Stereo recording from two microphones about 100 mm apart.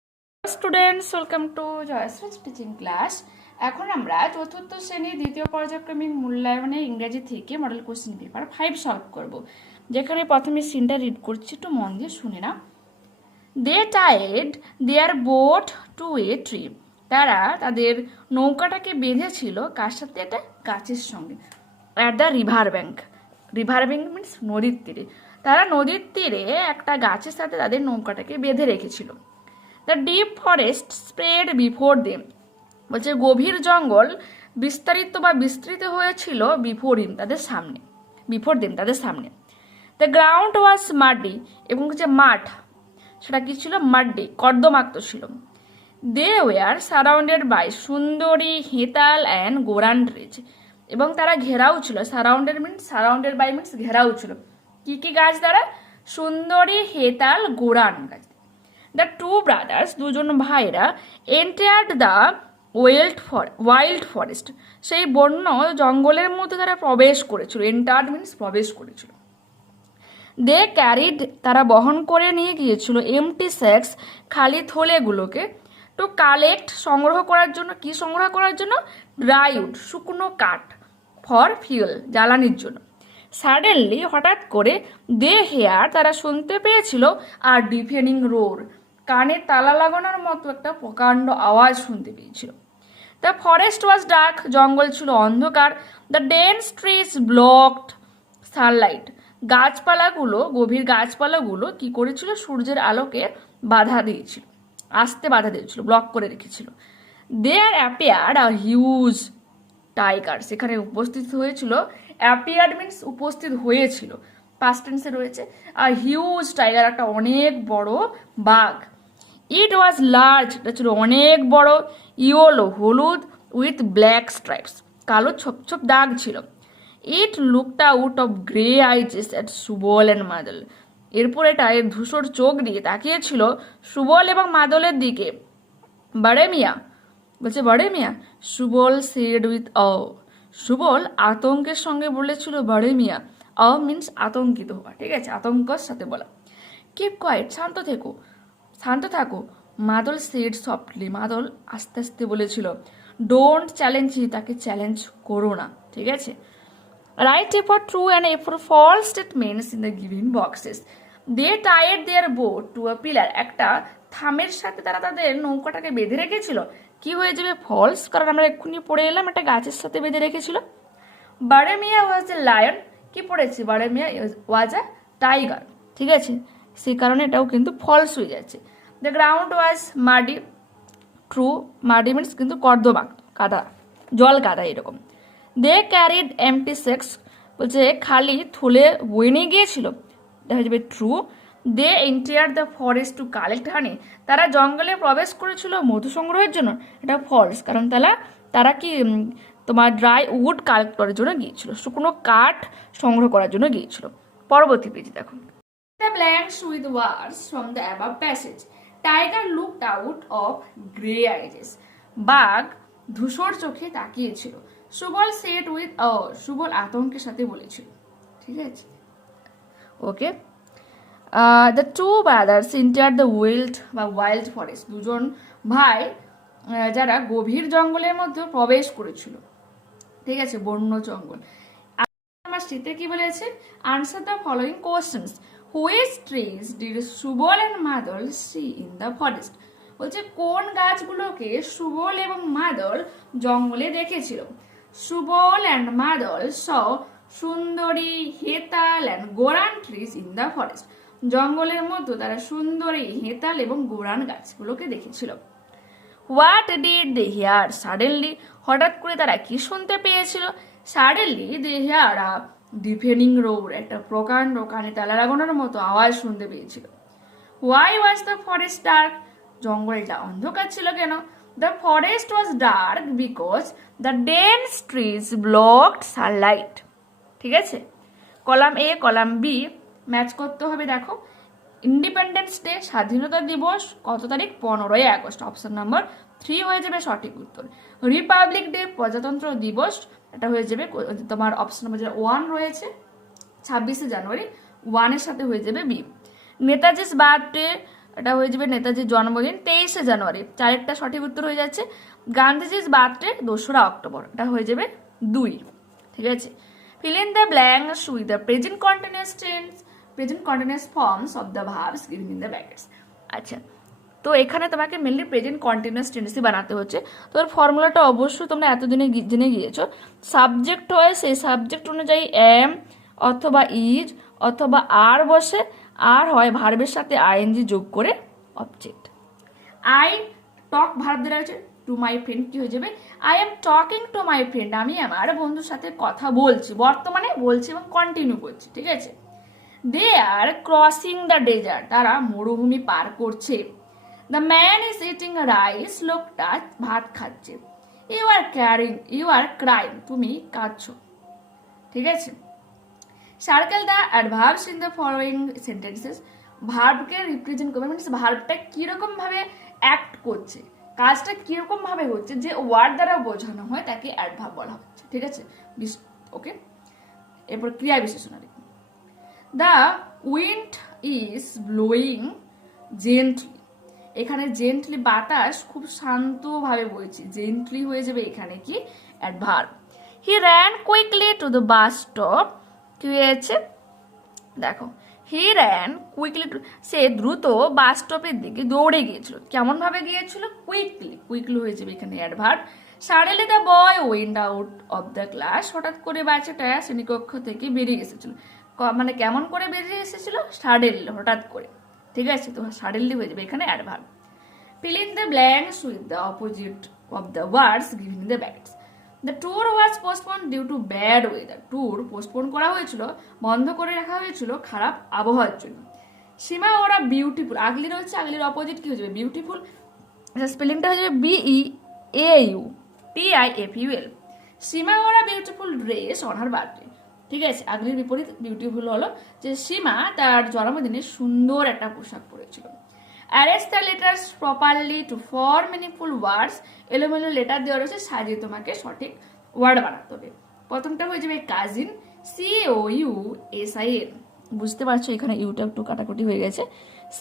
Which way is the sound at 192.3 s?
25° left (ahead or behind).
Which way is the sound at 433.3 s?
35° left (ahead or behind).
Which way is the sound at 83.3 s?
65° left (ahead or behind).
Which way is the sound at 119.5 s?
50° left (ahead or behind).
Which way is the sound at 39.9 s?
50° left (ahead or behind).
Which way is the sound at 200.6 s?
45° left (ahead or behind).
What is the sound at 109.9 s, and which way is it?
A woman's voice, 35° left (ahead or behind).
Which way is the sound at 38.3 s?
60° left (ahead or behind).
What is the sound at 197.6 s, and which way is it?
Speech, 90° left.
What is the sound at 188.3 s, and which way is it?
A woman's voice, 70° left (ahead or behind).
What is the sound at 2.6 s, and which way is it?
A woman's voice, 40° left (ahead or behind).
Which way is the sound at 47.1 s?
50° left (ahead or behind).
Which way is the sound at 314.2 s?
25° left (ahead or behind).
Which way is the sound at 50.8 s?
45° left (ahead or behind).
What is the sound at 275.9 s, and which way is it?
A woman's voice, 20° left (ahead or behind).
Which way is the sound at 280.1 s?
35° left (ahead or behind).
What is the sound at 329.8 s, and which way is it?
A woman's voice, 30° left (ahead or behind).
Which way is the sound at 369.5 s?
40° left (ahead or behind).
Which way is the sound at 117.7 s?
35° left (ahead or behind).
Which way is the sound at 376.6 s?
40° left (ahead or behind).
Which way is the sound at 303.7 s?
25° left (ahead or behind).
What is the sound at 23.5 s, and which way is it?
A woman's voice, 30° left (ahead or behind).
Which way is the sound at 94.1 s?
35° left (ahead or behind).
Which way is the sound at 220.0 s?
35° left (ahead or behind).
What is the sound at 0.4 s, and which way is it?
Speech, 85° left.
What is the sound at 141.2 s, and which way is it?
Speech, 50° left (ahead or behind).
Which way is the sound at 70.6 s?
40° left (ahead or behind).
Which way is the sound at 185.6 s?
50° left (ahead or behind).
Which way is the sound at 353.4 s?
35° left (ahead or behind).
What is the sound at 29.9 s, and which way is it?
A woman's voice, 50° left (ahead or behind).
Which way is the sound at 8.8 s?
60° left (ahead or behind).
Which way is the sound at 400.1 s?
35° left (ahead or behind).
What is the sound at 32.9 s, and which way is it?
A woman's voice, 40° left (ahead or behind).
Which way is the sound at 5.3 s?
20° left (ahead or behind).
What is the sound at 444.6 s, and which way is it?
A woman's voice, 45° left (ahead or behind).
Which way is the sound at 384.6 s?
30° left (ahead or behind).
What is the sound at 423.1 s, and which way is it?
A woman's voice, 25° left (ahead or behind).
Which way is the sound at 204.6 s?
10° left (ahead or behind).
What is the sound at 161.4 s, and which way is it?
A woman's voice, 40° left (ahead or behind).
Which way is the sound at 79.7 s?
30° left (ahead or behind).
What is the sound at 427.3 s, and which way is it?
A woman's voice, 55° left (ahead or behind).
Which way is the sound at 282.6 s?
30° left (ahead or behind).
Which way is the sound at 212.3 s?
25° left (ahead or behind).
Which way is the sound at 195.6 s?
55° left (ahead or behind).